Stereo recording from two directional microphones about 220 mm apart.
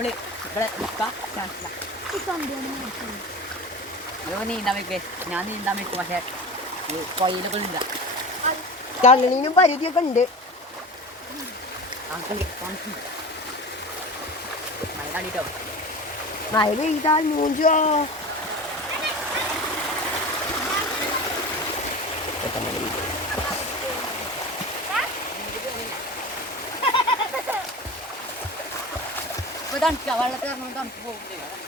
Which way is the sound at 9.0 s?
25° left (ahead or behind).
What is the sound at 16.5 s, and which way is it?
Speech, 20° left (ahead or behind).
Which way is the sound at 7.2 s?
20° right (ahead or behind).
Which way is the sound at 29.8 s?
Centre (ahead or behind).